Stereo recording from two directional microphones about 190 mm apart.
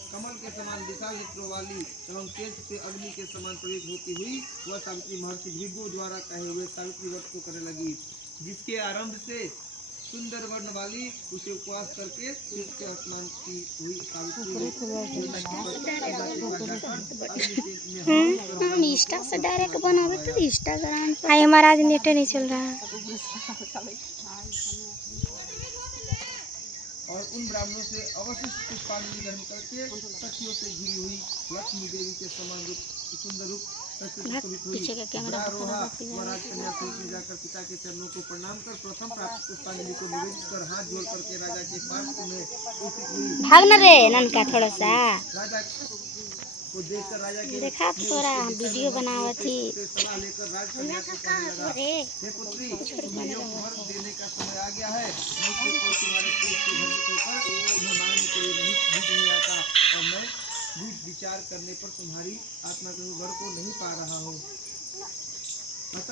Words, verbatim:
कमल के समान विशाल नेत्रों वाली एवं तेज से अग्नि के समान प्रवेश होती हुई वह सावित्री महर्षि भृगु द्वारा कहे हुए सावित्री व्रत को करने लगी, जिसके आरंभ से सुंदर वर्ण वाली उसे उपवास करके सूर्य के स्नान की हुई सावित्री हम इंस्टा से डायरेक्ट बनावे तो इंस्टाग्राम पर आई हमारा आज नेट नहीं चल रहा है। और उन ब्राह्मणों से अवशिष्ट पुष्पांजलि ग्रहण करके सखियों से घिरी हुई लक्ष्मी देवी के समान रूप सुंदर रूप पीछे का कैमरा जाकर पिता के चरणों को प्रणाम कर प्रथम प्राप्त पुष्पांजलि को निवेदित कर हाथ जोड़ करके राजा के पार्श्व में उपस्थित हुई। भागना रे ननका थोड़ा सा राजा को देखकर राजा के देखा थोड़ा वीडियो बनावा थी सलाह लेकर राजकन्या को कहने लगा, हे पुत्री तुम्हें वर देने का समय आ गया है। मुझसे कोई तुम्हारे पेट से भ्रमित होकर तुम्हें मारने के लिए नहीं नहीं आता और मैं दूध विचार करने पर तुम्हारी आत्मा के वर को नहीं पा रहा हूँ।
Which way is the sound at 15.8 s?
65° left (ahead or behind).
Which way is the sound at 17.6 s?
5° left (ahead or behind).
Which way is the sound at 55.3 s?
45° left (ahead or behind).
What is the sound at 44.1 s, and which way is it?
Speech, 35° left (ahead or behind).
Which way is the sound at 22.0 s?
10° left (ahead or behind).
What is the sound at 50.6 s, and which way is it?
Speech, 55° left (ahead or behind).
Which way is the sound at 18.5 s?
50° left (ahead or behind).